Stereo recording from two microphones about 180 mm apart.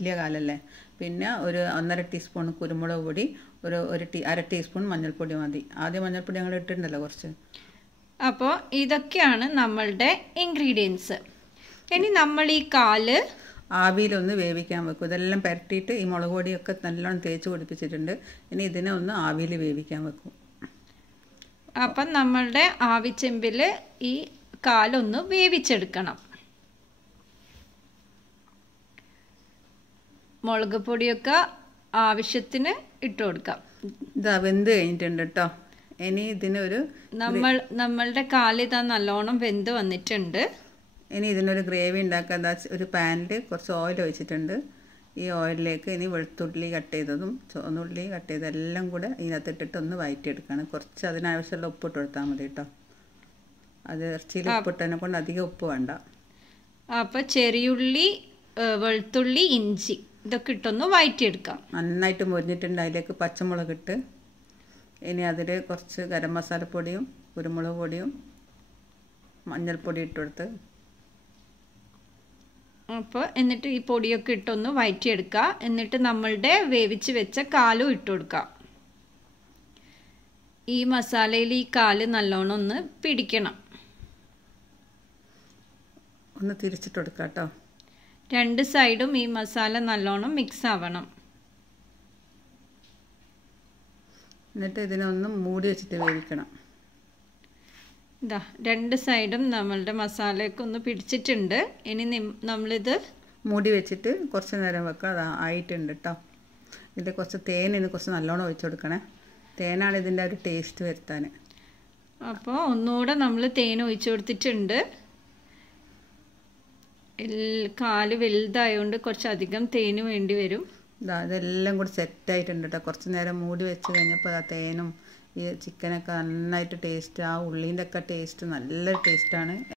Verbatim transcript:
വലിയ കാലല്ലേ. പിന്നെ ഒരു ഒന്നര ടീസ്പൂൺ കുരുമുളക് പൊടി, ഒരു ഒരു ടീ അര ടീസ്പൂൺ മഞ്ഞൾപ്പൊടി മതി. ആദ്യം മഞ്ഞൾപ്പൊടി ഞങ്ങൾ ഇട്ടിട്ടുണ്ടല്ലോ കുറച്ച്. അപ്പോൾ ഇതൊക്കെയാണ് നമ്മളുടെ ഇൻഗ്രീഡിയൻസ്. ഇനി നമ്മൾ ഈ കാല് ആവിയിലൊന്ന് വേവിക്കാൻ വെക്കും. ഇതെല്ലാം പുരട്ടിയിട്ട് ഈ മുളക് പൊടിയൊക്കെ നല്ലോണം തേച്ച് പിടിപ്പിച്ചിട്ടുണ്ട്. ഇനി ഇതിനെ ഒന്ന് ആവിയിൽ വേവിക്കാൻ വെക്കും. അപ്പം നമ്മളുടെ ആവിച്ചെമ്പിൽ ഈ കാലൊന്ന് വേവിച്ചെടുക്കണം. മുളക് പൊടിയൊക്കെ ആവശ്യത്തിന് ഇട്ട് കൊടുക്കാം. ഇതാ വെന്ത് കഴിഞ്ഞിട്ടുണ്ട് കേട്ടോ. ഇനി ഇതിനൊരു നമ്മൾ നമ്മളുടെ കാല് ഇതാ നല്ലോണം വെന്ത് വന്നിട്ടുണ്ട്. ഇനി ഇതിനൊരു ഗ്രേവി ഉണ്ടാക്കാൻ എന്താ ഒരു പാനിൽ കുറച്ച് ഓയിൽ ഒഴിച്ചിട്ടുണ്ട്. ഈ ഓയിലിലേക്ക് ഇനി വെളുത്തുള്ളി കട്ട് ചെയ്തതും ചുവന്നുള്ളി കട്ട് ചെയ്തെല്ലാം കൂടെ ഇതിനകത്തിട്ടിട്ട് ഒന്ന് വഴറ്റിയെടുക്കണം. കുറച്ച് അതിനാവശ്യമുള്ള ഉപ്പിട്ട് കൊടുത്താൽ മതി കേട്ടോ. അത് ഇറച്ചിയിൽ ഉപ്പിട്ടതിനെ കൊണ്ട് അധികം ഉപ്പ് വേണ്ട. അപ്പോൾ ചെറിയുള്ളി, വെളുത്തുള്ളി, ഇഞ്ചി ഇതൊക്കെ ഇട്ടൊന്ന് വഴറ്റിയെടുക്കാം. നന്നായിട്ട് മുരിഞ്ഞിട്ടുണ്ട്. അതിലേക്ക് പച്ചമുളക് ഇട്ട് ഇനി അതിൽ കുറച്ച് ഗരം മസാലപ്പൊടിയും കുരുമുളക് പൊടിയും മഞ്ഞൾപ്പൊടി ഇട്ടുകൊടുത്ത് അപ്പോൾ എന്നിട്ട് ഈ പൊടിയൊക്കെ ഇട്ടൊന്ന് വഴറ്റിയെടുക്കുക. എന്നിട്ട് നമ്മളുടെ വേവിച്ച് വെച്ച കാലും ഇട്ട് കൊടുക്കുക. ഈ മസാലയിൽ ഈ കാല് നല്ലോണം ഒന്ന് പിടിക്കണം. ഒന്ന് തിരിച്ചിട്ട് കൊടുക്കുക കേട്ടോ. രണ്ട് സൈഡും ഈ മസാല നല്ലോണം മിക്സ് ആവണം. എന്നിട്ട് ഇതിനൊന്ന് മൂടി വെച്ചിട്ട് വേവിക്കണം. ഇതാ രണ്ട് സൈഡും നമ്മളുടെ മസാലയൊക്കെ ഒന്ന് പിടിച്ചിട്ടുണ്ട്. ഇനി നമ്മളിത് മൂടി വെച്ചിട്ട് കുറച്ച് നേരം വെക്കുക. അതാ ആയിട്ടുണ്ട് കേട്ടോ. ഇതിൽ കുറച്ച് തേൻ ഇനി കുറച്ച് നല്ലോണം ഒഴിച്ചു കൊടുക്കണേ. തേനാണ് ഇതിൻ്റെ ഒരു ടേസ്റ്റ് വരുത്താൻ. അപ്പോൾ ഒന്നുകൂടെ നമ്മൾ തേൻ ഒഴിച്ചു കൊടുത്തിട്ടുണ്ട്. കാല് വലുതായതുകൊണ്ട് കുറച്ചധികം തേന് വേണ്ടി വരും. ഇതാ ഇതെല്ലാം കൂടി സെറ്റായിട്ടുണ്ട് കേട്ടോ. കുറച്ച് നേരം മൂടി വെച്ച് കഴിഞ്ഞപ്പോൾ ആ തേനും ഈ ചിക്കനൊക്കെ നന്നായിട്ട് ടേസ്റ്റ്, ആ ഉള്ളീൻ്റെ ഒക്കെ ടേസ്റ്റ് നല്ലൊരു ടേസ്റ്റാണ്.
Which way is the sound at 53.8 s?
10° right (ahead or behind).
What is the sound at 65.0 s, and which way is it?
Speech, 10° right (ahead or behind).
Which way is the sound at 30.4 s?
5° right (ahead or behind).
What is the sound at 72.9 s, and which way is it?
Speech, 5° right (ahead or behind).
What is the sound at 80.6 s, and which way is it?
Speech, 5° right (ahead or behind).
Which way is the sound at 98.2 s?
5° right (ahead or behind).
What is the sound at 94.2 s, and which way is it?
Speech, 20° right (ahead or behind).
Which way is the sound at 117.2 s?
5° right (ahead or behind).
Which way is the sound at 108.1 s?
15° right (ahead or behind).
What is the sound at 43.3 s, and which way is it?
Speech, 15° right (ahead or behind).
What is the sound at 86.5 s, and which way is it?
Speech, 15° right (ahead or behind).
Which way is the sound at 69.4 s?
10° right (ahead or behind).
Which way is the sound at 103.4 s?
15° right (ahead or behind).